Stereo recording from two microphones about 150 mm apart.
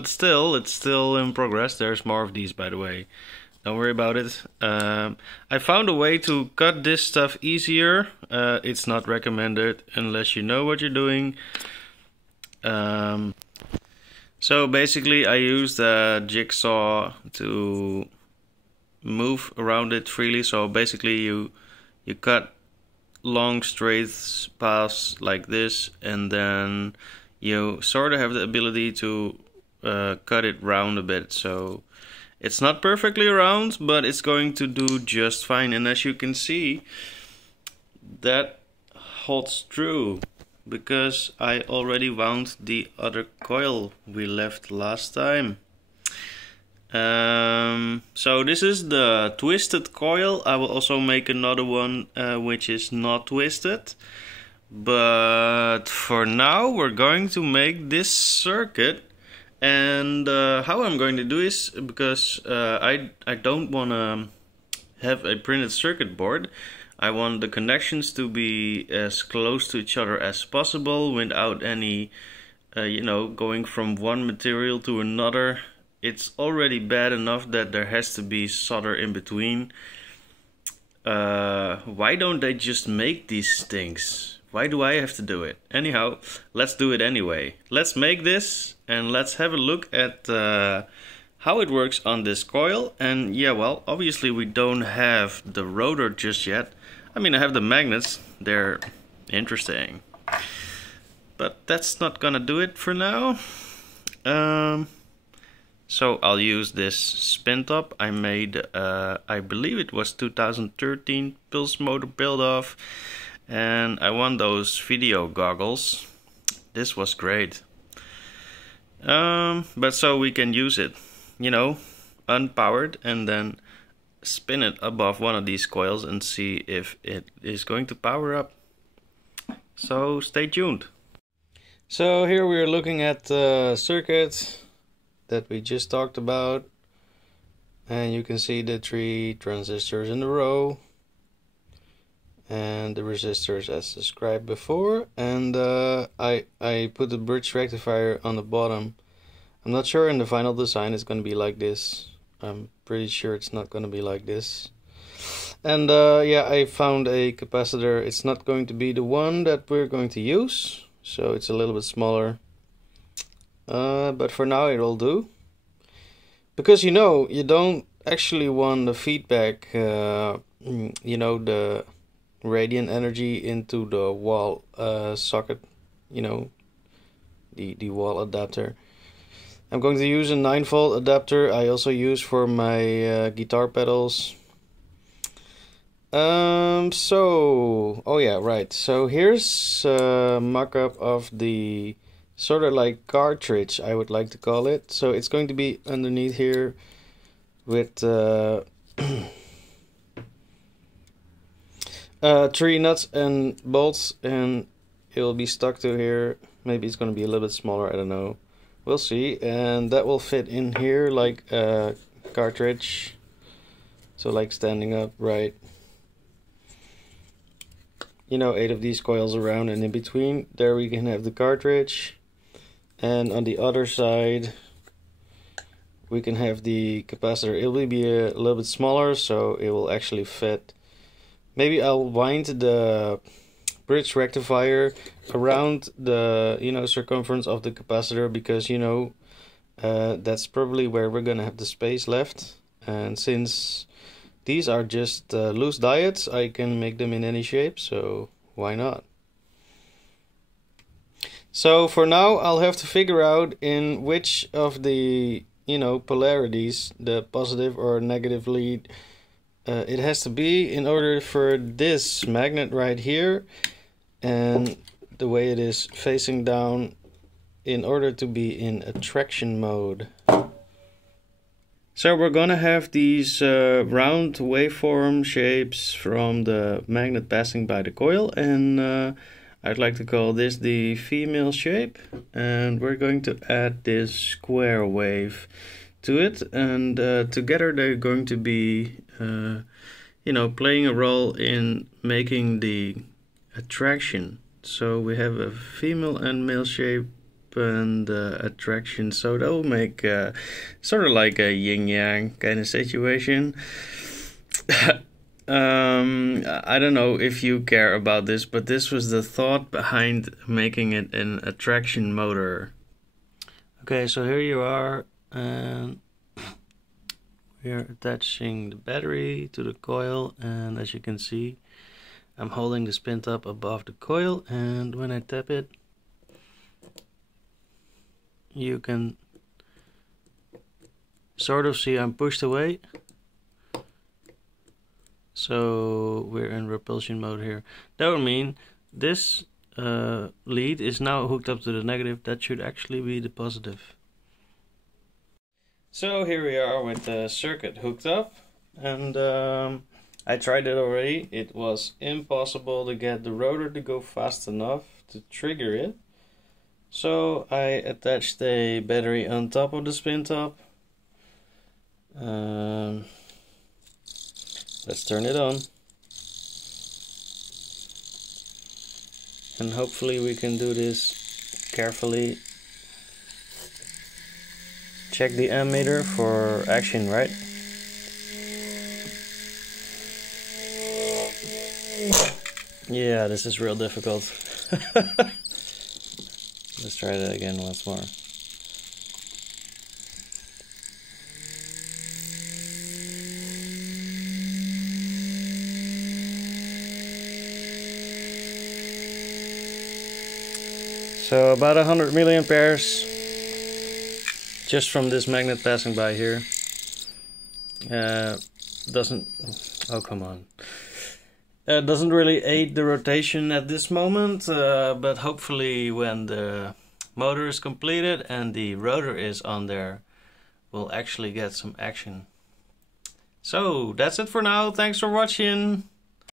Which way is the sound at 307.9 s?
Centre (ahead or behind).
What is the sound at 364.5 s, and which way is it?
Cricket, centre (ahead or behind).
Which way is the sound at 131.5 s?
Centre (ahead or behind).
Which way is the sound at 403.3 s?
5° left (ahead or behind).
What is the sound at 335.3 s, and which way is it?
Speech, centre (ahead or behind).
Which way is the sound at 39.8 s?
10° left (ahead or behind).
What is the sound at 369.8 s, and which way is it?
Speech, centre (ahead or behind).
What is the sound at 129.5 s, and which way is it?
Speech, 10° left (ahead or behind).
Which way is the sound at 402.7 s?
Centre (ahead or behind).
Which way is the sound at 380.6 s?
Centre (ahead or behind).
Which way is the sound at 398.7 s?
15° left (ahead or behind).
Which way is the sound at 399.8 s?
5° left (ahead or behind).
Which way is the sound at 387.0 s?
15° left (ahead or behind).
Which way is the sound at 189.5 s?
5° right (ahead or behind).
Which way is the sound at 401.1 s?
10° left (ahead or behind).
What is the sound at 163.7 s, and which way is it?
Speech, 5° right (ahead or behind).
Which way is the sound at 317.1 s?
5° left (ahead or behind).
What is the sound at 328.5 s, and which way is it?
Speech, centre (ahead or behind).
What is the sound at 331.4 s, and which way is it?
Speech, centre (ahead or behind).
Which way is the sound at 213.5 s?
10° right (ahead or behind).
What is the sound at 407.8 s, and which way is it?
Speech, 5° left (ahead or behind).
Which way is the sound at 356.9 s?
5° left (ahead or behind).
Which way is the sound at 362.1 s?
Centre (ahead or behind).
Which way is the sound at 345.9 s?
Centre (ahead or behind).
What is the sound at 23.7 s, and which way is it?
Speech, 5° left (ahead or behind).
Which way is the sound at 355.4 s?
5° left (ahead or behind).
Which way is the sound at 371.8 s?
15° left (ahead or behind).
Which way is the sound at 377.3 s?
Centre (ahead or behind).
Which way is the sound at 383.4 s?
5° left (ahead or behind).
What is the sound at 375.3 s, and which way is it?
Speech, centre (ahead or behind).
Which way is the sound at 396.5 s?
Centre (ahead or behind).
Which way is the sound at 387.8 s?
5° right (ahead or behind).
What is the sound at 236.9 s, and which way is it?
Speech, 5° right (ahead or behind).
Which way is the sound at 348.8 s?
20° left (ahead or behind).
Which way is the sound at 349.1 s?
30° left (ahead or behind).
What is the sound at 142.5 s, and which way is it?
Speech, centre (ahead or behind).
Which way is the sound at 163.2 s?
5° right (ahead or behind).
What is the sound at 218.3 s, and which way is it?
Speech, 10° right (ahead or behind).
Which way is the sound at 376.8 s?
15° left (ahead or behind).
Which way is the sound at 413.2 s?
Centre (ahead or behind).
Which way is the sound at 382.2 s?
5° left (ahead or behind).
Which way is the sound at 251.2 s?
Centre (ahead or behind).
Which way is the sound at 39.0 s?
10° left (ahead or behind).